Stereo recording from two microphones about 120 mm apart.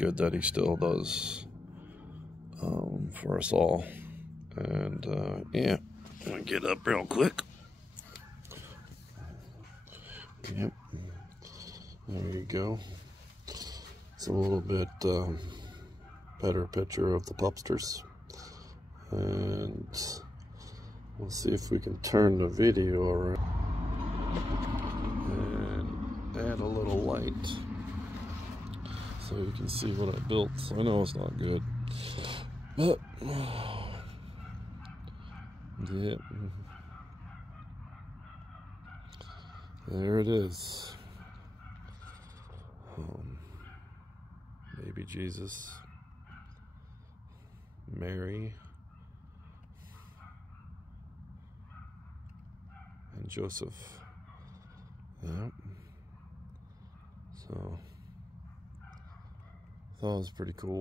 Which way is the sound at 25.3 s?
10° left (ahead or behind).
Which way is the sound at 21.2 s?
30° right (ahead or behind).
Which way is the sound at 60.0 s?
35° right (ahead or behind).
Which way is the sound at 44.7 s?
20° right (ahead or behind).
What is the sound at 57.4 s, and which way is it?
Speech, 25° right (ahead or behind).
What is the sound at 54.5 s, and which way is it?
Fowl, 30° right (ahead or behind).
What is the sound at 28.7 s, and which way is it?
Speech, 55° right (ahead or behind).